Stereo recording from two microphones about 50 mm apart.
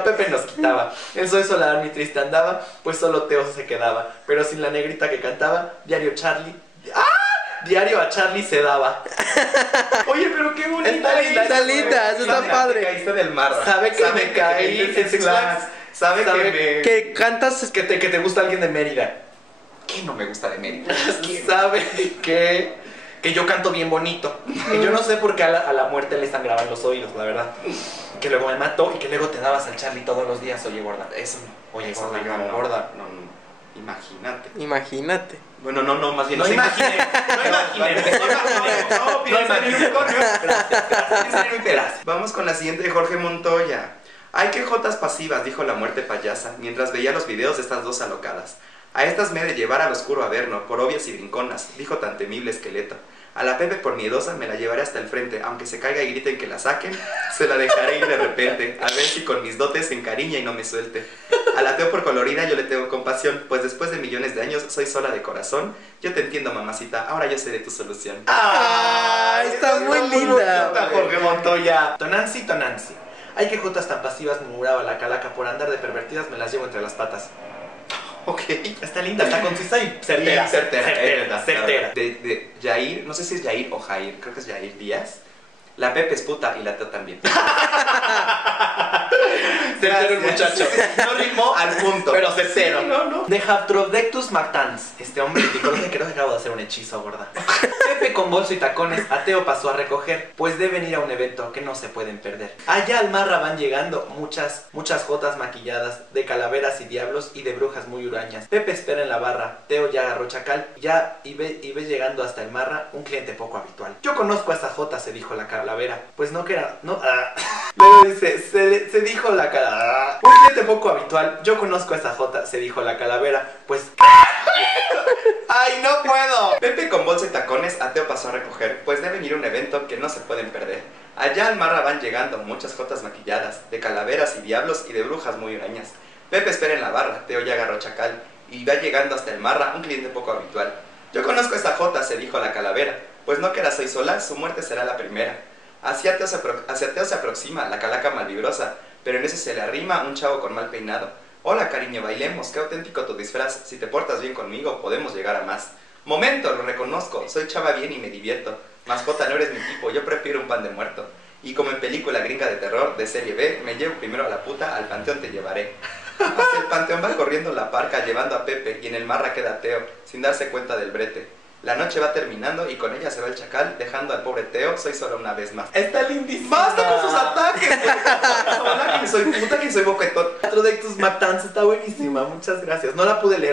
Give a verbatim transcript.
Pepe nos quitaba, el Soy Solar, mi triste andaba, pues solo Teo se quedaba, pero sin la negrita que cantaba, diario Charlie... ¡Ah! Diario a Charlie se daba. Oye, pero qué bonita. Está linda, está linda, eso está padre. Caíste del mar. Sabe que me caí en Six Flags. Sabe que me... Que cantas... Que te, que te gusta alguien de Mérida. ¿Qué no me gusta de Mérida? Sabe que... Que yo canto bien bonito. Que yo no sé por qué a la, a la muerte le sangraban los oídos, la verdad. Que luego me mató y que luego te dabas al Charlie todos los días. Oye, gorda. Eso no. Oye, eso gorda, no, no, gorda. No, no. Imagínate. Imagínate. Bueno, no, no, más bien no, no imaginen. No imaginen. No imaginen. Gracias, gracias. Vamos con la siguiente de Jorge Montoya. Ay, qué jotas pasivas, dijo la muerte payasa, mientras veía los videos de estas dos alocadas. A estas me he de llevar al oscuro averno, por obvias y brinconas, dijo tan temible esqueleto. A la Pepe por miedosa me la llevaré hasta el frente, aunque se caiga y griten que la saquen, se la dejaré ir de repente, a ver si con mis dotes se encariña y no me suelte. A la Teo por colorida yo le tengo compasión, pues después de millones de años soy sola de corazón. Yo te entiendo, mamacita, ahora yo seré tu solución. ¡Ah! Está muy linda, Jorge Montoya. Tonancy, Tonancy. Ay, qué jotas tan pasivas, murmuraba la calaca, por andar de pervertidas me las llevo entre las patas. Ok, está linda, está concisa y certera. Sí, certera, certera, certera. De, de Jair, no sé si es Jair o Jair, creo que es Jair Díaz. La Pepe es puta y la Teo también. Certero el muchacho. No rimó al punto, pero certero. Sí, no, no. De Haptrodectus Mactans. Este hombre dijo que creo que acabo de hacer un hechizo, gorda. Pepe con bolso y tacones a Teo pasó a recoger, pues deben ir a un evento que no se pueden perder. Allá al Marra van llegando muchas, muchas jotas maquilladas de calaveras y diablos y de brujas muy hurañas. Pepe espera en la barra, Teo ya agarró chacal, ya y ve, y ve llegando hasta el Marra un cliente poco habitual. Yo conozco a esa jota, se dijo la calavera, pues no que era, no, ah. Luego dice, se, se dijo la calavera, un cliente poco habitual, yo conozco a esa jota, se dijo la calavera, pues... ¡Ay, no puedo! Pepe con bolsa y tacones a Teo pasó a recoger, pues deben ir a un evento que no se pueden perder. Allá al Marra van llegando muchas jotas maquilladas, de calaveras y diablos y de brujas muy hurañas. Pepe espera en la barra, Teo ya agarró chacal, y va llegando hasta el Marra un cliente poco habitual. Yo conozco a esa jota, se dijo la calavera, pues no que la soy sola, su muerte será la primera. Hacia Teo, se hacia Teo se aproxima la calaca malvibrosa, pero en ese se le arrima un chavo con mal peinado. Hola cariño, bailemos, qué auténtico tu disfraz, si te portas bien conmigo podemos llegar a más. Momento, lo reconozco, soy chava bien y me divierto, mas jota no eres mi tipo, yo prefiero un pan de muerto. Y como en película gringa de terror de serie B, me llevo primero a la puta, al panteón te llevaré. Hacia el panteón va corriendo la parca llevando a Pepe y en el Marra queda Teo, sin darse cuenta del brete. La noche va terminando y con ella se va el chacal, dejando al pobre Teo, soy sola una vez más. Está lindísima. ¡Basta con sus ataques! Hola, que soy puta, que soy boquetón. Haptrodectus Mactans está buenísima, muchas gracias. No la pude leer.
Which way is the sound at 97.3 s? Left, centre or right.
Centre.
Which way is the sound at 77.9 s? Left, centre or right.
Centre.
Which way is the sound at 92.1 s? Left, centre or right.
Centre.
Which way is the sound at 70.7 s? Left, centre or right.
Centre.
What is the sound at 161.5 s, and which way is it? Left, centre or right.
A man's voice, centre.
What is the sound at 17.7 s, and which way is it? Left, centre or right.
Speech, centre.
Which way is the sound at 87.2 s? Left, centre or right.
Centre.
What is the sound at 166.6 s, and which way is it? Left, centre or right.
A man's voice, centre.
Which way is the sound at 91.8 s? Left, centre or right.
Centre.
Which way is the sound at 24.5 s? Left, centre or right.
Centre.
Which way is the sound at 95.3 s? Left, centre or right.
Centre.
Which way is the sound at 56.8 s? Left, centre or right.
Centre.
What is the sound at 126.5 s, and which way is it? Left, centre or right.
Speech, centre.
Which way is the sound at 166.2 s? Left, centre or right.
Centre.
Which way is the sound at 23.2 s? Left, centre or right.
Centre.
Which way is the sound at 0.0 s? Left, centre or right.
Centre.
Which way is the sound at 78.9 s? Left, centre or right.
Centre.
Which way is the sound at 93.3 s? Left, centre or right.
Centre.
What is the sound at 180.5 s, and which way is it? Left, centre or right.
Speech, centre.